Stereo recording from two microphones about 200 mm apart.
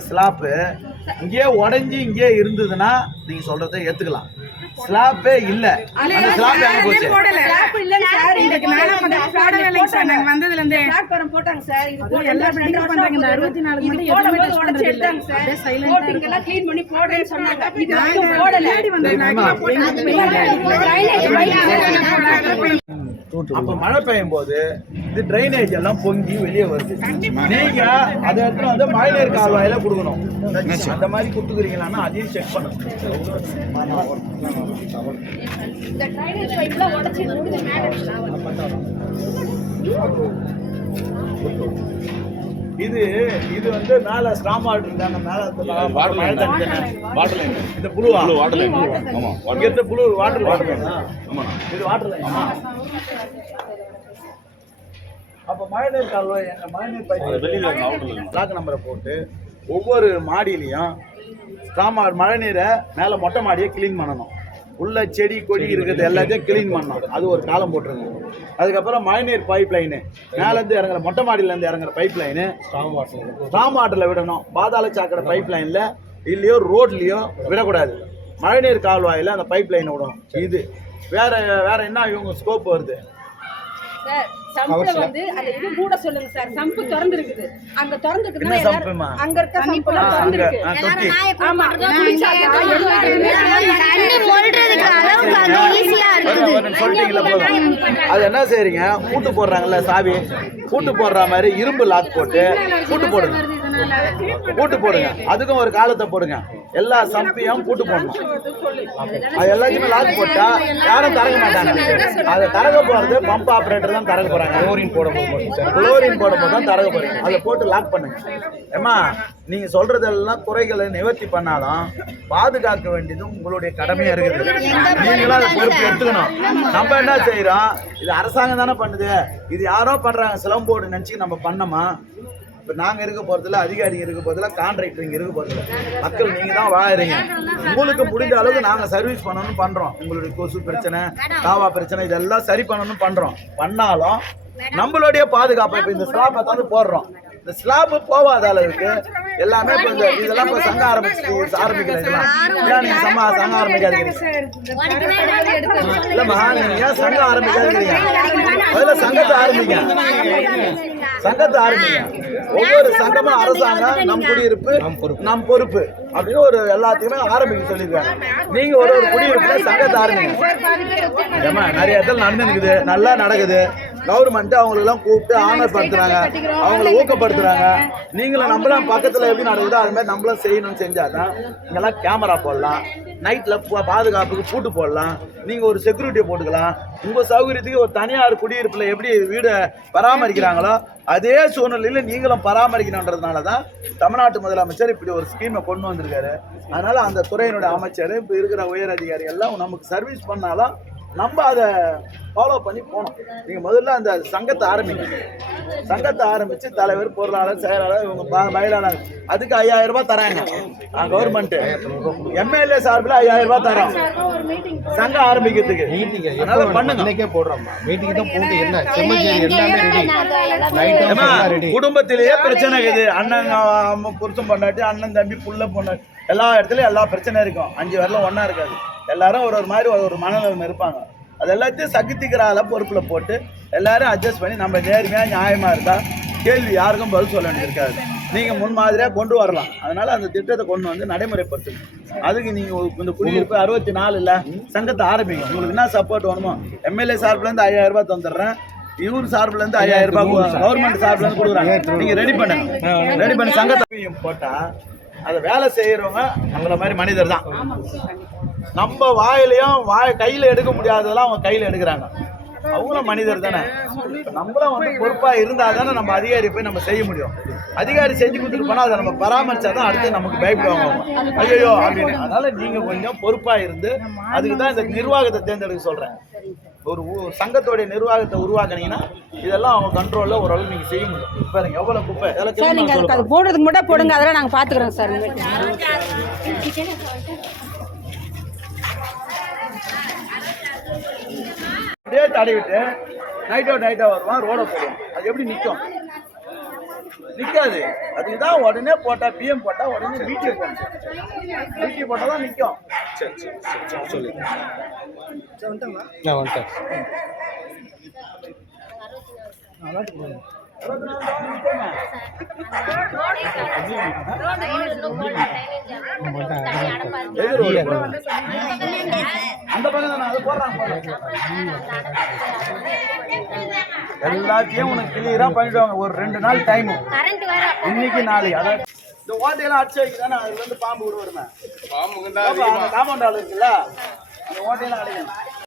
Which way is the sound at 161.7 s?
60° left (ahead or behind).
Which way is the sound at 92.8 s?
25° left (ahead or behind).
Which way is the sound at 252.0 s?
Centre (ahead or behind).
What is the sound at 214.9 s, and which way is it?
Speech, 10° right (ahead or behind).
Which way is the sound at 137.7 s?
15° right (ahead or behind).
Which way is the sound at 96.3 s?
55° left (ahead or behind).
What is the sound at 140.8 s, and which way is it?
Speech, 15° right (ahead or behind).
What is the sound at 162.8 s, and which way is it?
Speech, 20° right (ahead or behind).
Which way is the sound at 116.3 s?
50° left (ahead or behind).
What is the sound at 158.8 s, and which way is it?
A man's voice, 15° right (ahead or behind).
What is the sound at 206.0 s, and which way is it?
Speech, 15° right (ahead or behind).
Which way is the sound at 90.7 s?
60° left (ahead or behind).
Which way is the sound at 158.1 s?
60° left (ahead or behind).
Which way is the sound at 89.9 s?
15° right (ahead or behind).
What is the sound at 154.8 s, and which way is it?
A woman's voice, 60° left (ahead or behind).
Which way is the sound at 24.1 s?
15° right (ahead or behind).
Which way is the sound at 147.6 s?
15° right (ahead or behind).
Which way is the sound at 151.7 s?
50° left (ahead or behind).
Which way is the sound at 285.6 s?
60° right (ahead or behind).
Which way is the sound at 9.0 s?
50° left (ahead or behind).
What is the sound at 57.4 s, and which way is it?
A man's voice, 25° right (ahead or behind).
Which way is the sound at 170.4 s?
55° left (ahead or behind).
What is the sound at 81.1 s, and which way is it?
A man's voice, 15° right (ahead or behind).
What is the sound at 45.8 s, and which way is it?
A man's voice, 20° right (ahead or behind).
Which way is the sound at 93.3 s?
60° left (ahead or behind).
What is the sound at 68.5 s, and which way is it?
A man's voice, 15° right (ahead or behind).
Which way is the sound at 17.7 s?
60° left (ahead or behind).